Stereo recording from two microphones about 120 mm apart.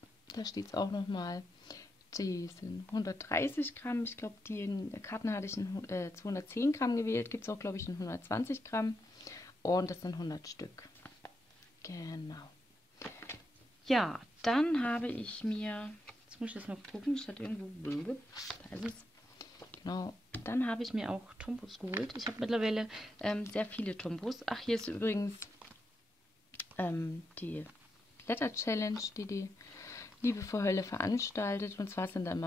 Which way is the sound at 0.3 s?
30° left (ahead or behind).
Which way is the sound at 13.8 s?
Centre (ahead or behind).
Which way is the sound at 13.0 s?
20° left (ahead or behind).